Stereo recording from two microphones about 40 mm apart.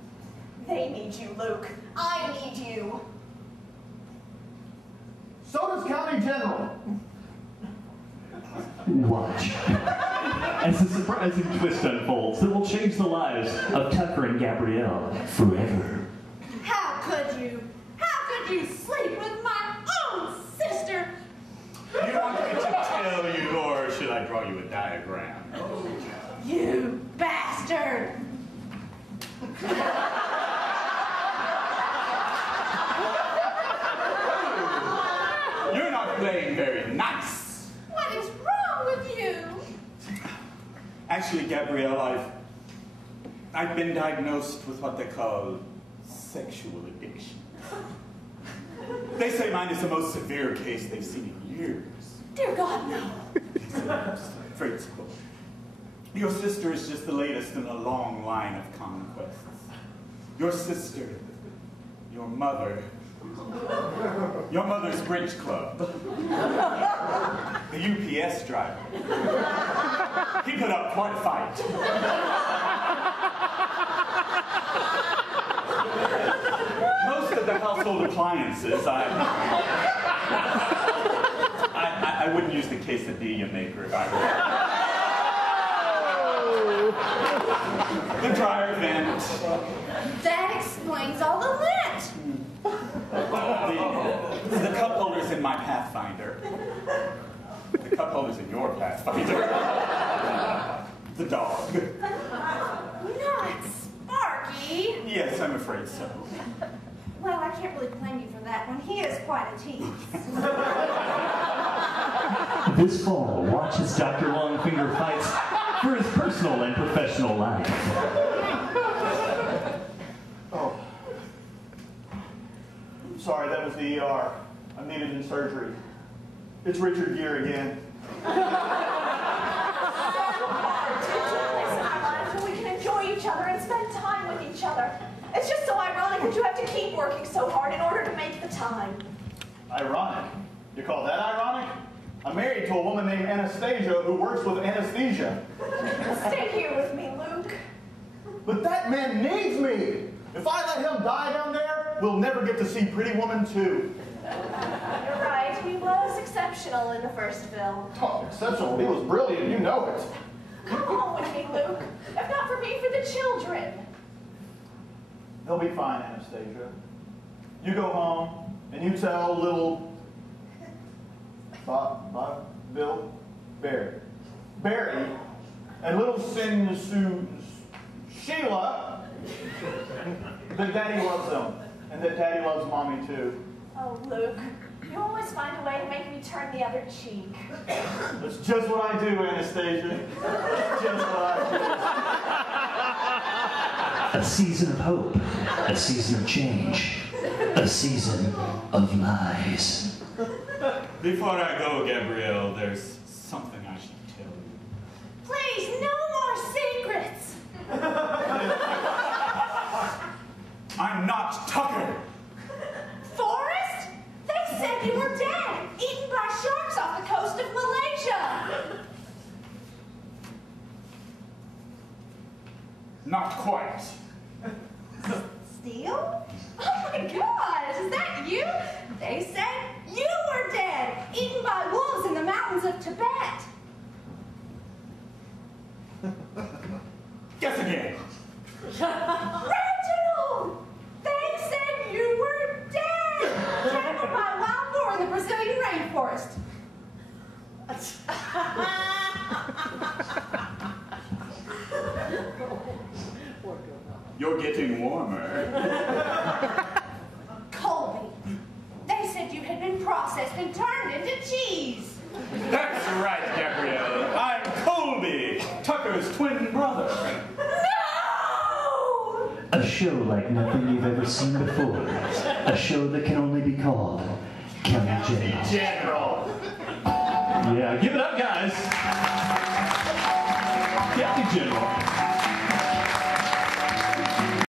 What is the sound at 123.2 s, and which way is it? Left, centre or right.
A man's voice, centre.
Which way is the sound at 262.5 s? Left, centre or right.
Centre.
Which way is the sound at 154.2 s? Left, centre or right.
Centre.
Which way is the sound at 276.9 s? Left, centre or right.
Centre.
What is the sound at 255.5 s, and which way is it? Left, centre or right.
A man's voice, centre.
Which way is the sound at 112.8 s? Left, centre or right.
Centre.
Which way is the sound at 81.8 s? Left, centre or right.
Centre.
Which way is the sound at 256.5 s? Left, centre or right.
Right.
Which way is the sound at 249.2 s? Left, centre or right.
Centre.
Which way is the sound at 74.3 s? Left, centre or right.
Centre.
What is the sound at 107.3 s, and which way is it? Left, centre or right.
A woman's voice, centre.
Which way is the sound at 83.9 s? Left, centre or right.
Centre.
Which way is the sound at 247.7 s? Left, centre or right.
Centre.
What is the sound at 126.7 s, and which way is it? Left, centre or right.
A man's voice, centre.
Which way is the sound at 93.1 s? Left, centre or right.
Centre.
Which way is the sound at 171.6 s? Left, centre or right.
Centre.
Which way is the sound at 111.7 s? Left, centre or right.
Centre.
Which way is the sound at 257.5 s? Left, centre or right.
Centre.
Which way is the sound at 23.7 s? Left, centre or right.
Centre.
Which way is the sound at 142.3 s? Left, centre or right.
Centre.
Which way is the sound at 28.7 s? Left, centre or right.
Centre.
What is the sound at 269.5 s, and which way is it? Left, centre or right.
A man's voice, centre.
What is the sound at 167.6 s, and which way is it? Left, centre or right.
A man's voice, centre.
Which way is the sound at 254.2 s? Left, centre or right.
Centre.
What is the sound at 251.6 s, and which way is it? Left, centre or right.
Chuckle, centre.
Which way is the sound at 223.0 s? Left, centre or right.
Centre.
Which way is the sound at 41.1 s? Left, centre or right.
Centre.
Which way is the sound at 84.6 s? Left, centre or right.
Centre.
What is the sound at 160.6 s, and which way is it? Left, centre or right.
Speech, centre.